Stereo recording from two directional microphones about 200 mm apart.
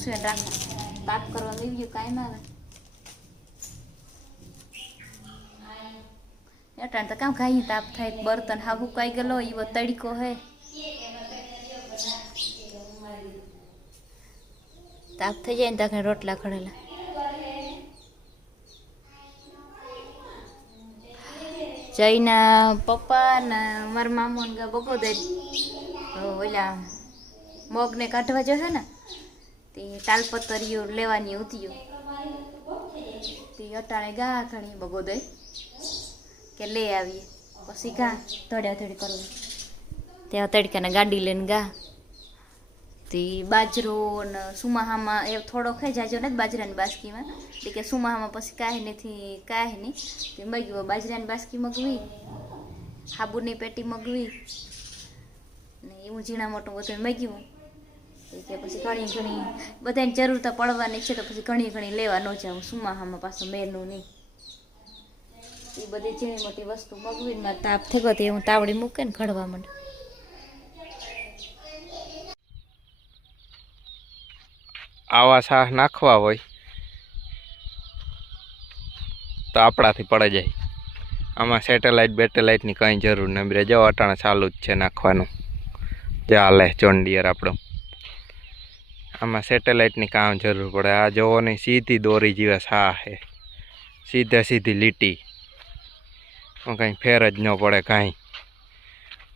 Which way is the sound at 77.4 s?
65° left (ahead or behind).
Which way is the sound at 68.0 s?
10° left (ahead or behind).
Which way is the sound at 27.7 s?
Centre (ahead or behind).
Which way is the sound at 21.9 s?
5° left (ahead or behind).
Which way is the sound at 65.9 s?
10° left (ahead or behind).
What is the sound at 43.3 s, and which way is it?
A woman's voice, 15° left (ahead or behind).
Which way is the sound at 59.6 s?
5° left (ahead or behind).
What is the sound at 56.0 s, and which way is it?
Speech, 5° left (ahead or behind).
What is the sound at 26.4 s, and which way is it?
Speech, 5° left (ahead or behind).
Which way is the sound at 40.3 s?
5° left (ahead or behind).